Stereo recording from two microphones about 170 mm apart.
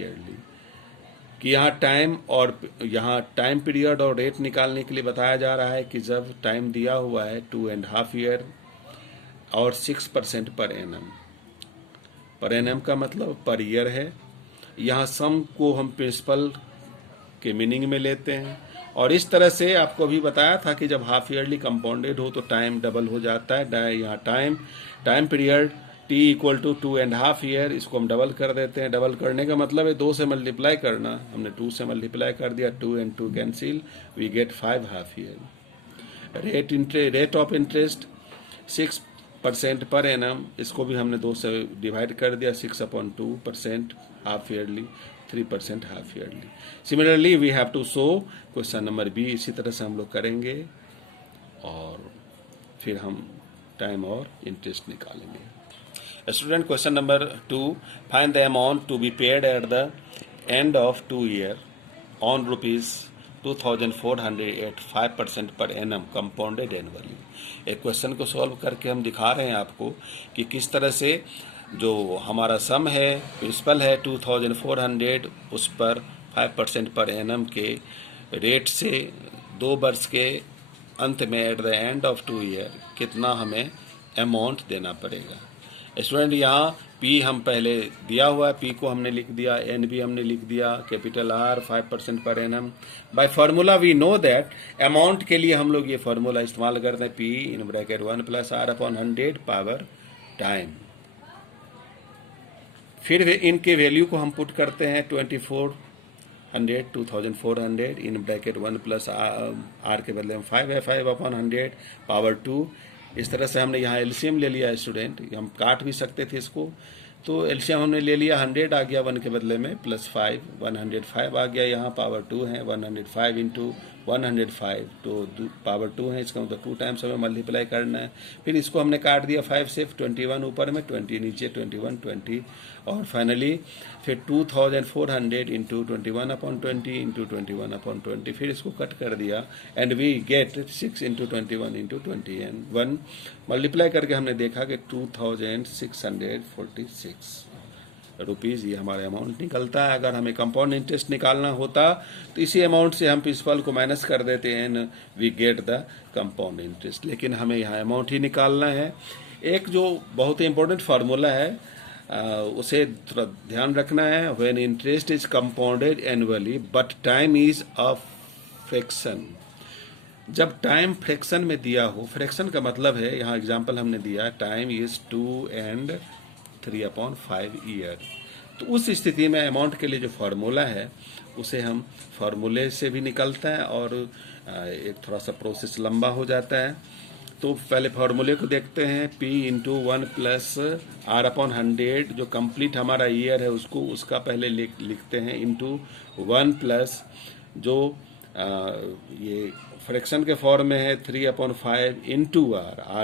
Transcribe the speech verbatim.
कि यहाँ टाइम और यहाँ टाइम पीरियड और रेट निकालने के लिए बताया जा रहा है कि जब टाइम दिया हुआ है टू एंड हाफ ईयर और six percent per annum, per annum का मतलब पर ईयर है। यहाँ सम को हम प्रिंसिपल के मीनिंग में लेते हैं और इस तरह से आपको अभी बताया था कि जब हाफ ईयरली कंपाउंडेड हो तो टाइम डबल हो जाता है। यहाँ time time period T equal to to and half year, इसको हम डबल कर देते हैं। डबल करने का मतलब है दो से मल्टीप्लाई करना, हमने टू से मल्टीप्लाई कर दिया, to and to cancel, we get five half year. Rate interest rate of interest six percent per annum, इसको भी हमने दो से डिवाइड कर दिया, six upon two percent half yearly, three percent half yearly. Similarly we have to show question number B, इसी तरह से हम लोग करेंगे और फिर हम टाइम और इंटरेस्ट निकालेंगे। Student question number two, find the amount to be paid at the end of two year on rupees two thousand four hundred eight five percent per annum compounded annually. एक question को solve करके हम दिखा रहे हैं आपको कि किस तरह से जो हमारा सम है, प्रिंसिपल है टू थाउजेंड फोर हंड्रेड, उस पर फाइव परसेंट पर एनम के रेट से दो वर्ष के अंत में at the end of two year कितना हमें अमाउंट देना पड़ेगा। स्टूडेंट यहाँ पी हम पहले दिया हुआ है, पी को हमने लिख दिया, एन भी हमने लिख दिया, capital R five percent per annum. Bye formula we know that amount के लिए हम लोग ये फार्मूला इस्तेमाल करते हैं, P in bracket one plus are upon hundred power time. फिर इनके वैल्यू को हम पुट करते हैं, twenty four hundred two thousand four hundred in bracket one plus are के बदले में फाइव है, five upon hundred power to. इस तरह से हमने यहाँ एलसीएम ले लिया स्टूडेंट, हम काट भी सकते थे इसको, तो एलसीएम हमने ले लिया, हंड्रेड आ गया वन के बदले में plus five, one hundred five आ गया, यहाँ पावर टू है, one hundred five into one hundred five तो पावर टू है, इसका मतलब टू टाइम्स हमें मल्टीप्लाई करना है। फिर इसको हमने काट दिया फाइव से, ट्वेंटी वन ऊपर में, ट्वेंटी नीचे, ट्वेंटी वन ट्वेंटी, और फाइनली फिर two thousand four hundred into twenty one upon twenty into twenty one upon twenty, फिर इसको कट कर दिया and we get six into twenty one into twenty and one multiply करके हमने देखा कि two thousand six hundred forty six rupees ये हमारा अमाउंट निकलता है। अगर हमें कंपाउंड इंटरेस्ट निकालना होता तो इसी अमाउंट से हम प्रिंसिपल को माइनस कर देते हैं and we get the compound interest, लेकिन हमें यहाँ अमाउंट ही निकालना है। एक जो बहुत ही इंपॉर्टेंट फार्मूला है आ, उसे थोड़ा ध्यान रखना है, when interest is compounded annually but time is a fraction. जब टाइम फ्रैक्शन में दिया हो, फ्रैक्शन का मतलब है, यहाँ एग्जाम्पल हमने दिया, time is to and three upon five year, तो उस स्थिति में अमाउंट के लिए जो फार्मूला है उसे हम फार्मूले से भी निकलता है और एक थोड़ा सा प्रोसेस लंबा हो जाता है। तो पहले फार्मूले को देखते हैं, P into one plus are upon hundred, जो कंप्लीट हमारा ईयर है उसको उसका पहले लिख लिखते हैं, इंटू वन प्लस जो आ, ये फ्रैक्शन के फॉर्म में है three upon five into are,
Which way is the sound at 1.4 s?
35° right (ahead or behind).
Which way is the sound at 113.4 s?
45° right (ahead or behind).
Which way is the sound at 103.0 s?
55° right (ahead or behind).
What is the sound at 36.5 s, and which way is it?
Speech, 40° right (ahead or behind).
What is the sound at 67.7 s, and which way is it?
Speech, 40° right (ahead or behind).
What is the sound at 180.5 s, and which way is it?
Speech, 35° right (ahead or behind).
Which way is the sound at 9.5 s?
40° right (ahead or behind).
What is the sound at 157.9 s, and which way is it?
Speech, 45° right (ahead or behind).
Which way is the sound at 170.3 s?
35° right (ahead or behind).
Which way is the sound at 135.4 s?
40° right (ahead or behind).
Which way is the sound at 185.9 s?
45° right (ahead or behind).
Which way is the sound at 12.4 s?
45° right (ahead or behind).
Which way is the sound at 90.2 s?
40° right (ahead or behind).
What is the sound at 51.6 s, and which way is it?
Speech, 30° right (ahead or behind).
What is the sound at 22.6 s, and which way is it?
Speech, 40° right (ahead or behind).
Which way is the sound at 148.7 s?
45° right (ahead or behind).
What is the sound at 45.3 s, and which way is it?
Speech, 35° right (ahead or behind).